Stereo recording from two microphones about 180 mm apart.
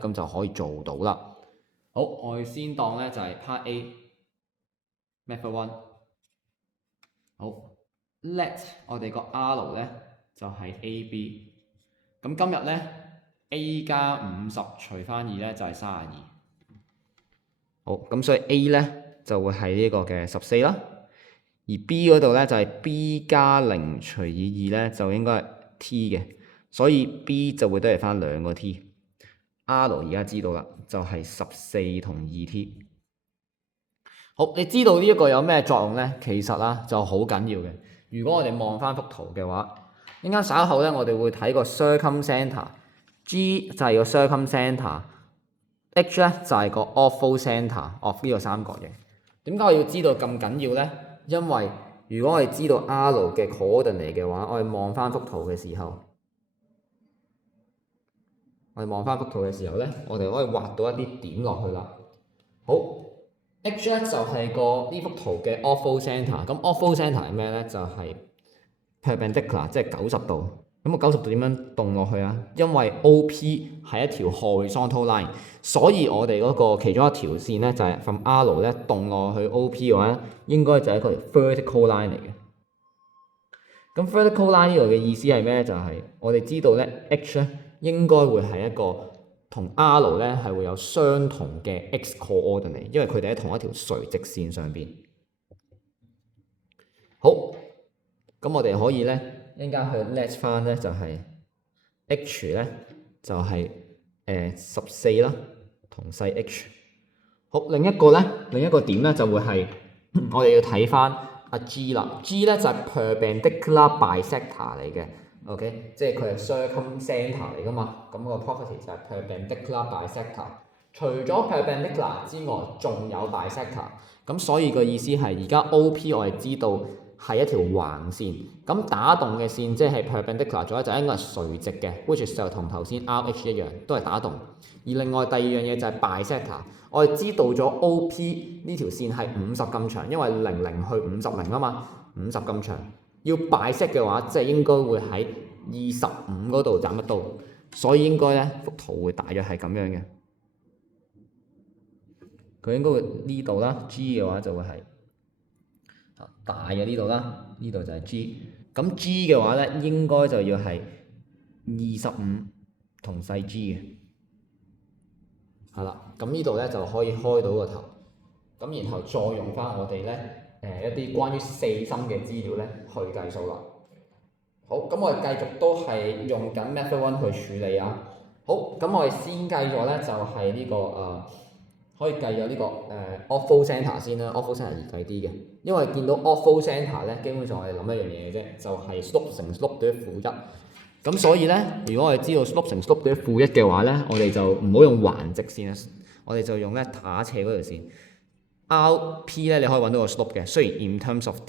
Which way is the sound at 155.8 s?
50° right (ahead or behind).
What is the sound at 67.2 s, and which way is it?
A man's voice, 30° right (ahead or behind).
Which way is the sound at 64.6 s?
5° right (ahead or behind).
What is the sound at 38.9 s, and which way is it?
Speech, 5° left (ahead or behind).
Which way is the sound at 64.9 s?
25° right (ahead or behind).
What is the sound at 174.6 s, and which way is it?
A man's voice, 25° right (ahead or behind).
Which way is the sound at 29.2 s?
55° right (ahead or behind).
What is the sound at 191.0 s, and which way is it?
A man's voice, 45° right (ahead or behind).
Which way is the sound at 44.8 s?
10° right (ahead or behind).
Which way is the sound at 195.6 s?
50° right (ahead or behind).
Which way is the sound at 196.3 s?
70° right (ahead or behind).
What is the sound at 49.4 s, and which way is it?
Speech, 25° right (ahead or behind).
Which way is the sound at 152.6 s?
50° right (ahead or behind).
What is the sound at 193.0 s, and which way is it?
Speech, 15° right (ahead or behind).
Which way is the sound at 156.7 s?
50° right (ahead or behind).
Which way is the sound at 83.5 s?
40° right (ahead or behind).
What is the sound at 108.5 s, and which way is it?
A man's voice, 20° left (ahead or behind).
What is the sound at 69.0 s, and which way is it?
A man's voice, 40° right (ahead or behind).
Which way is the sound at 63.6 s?
35° left (ahead or behind).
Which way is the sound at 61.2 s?
25° right (ahead or behind).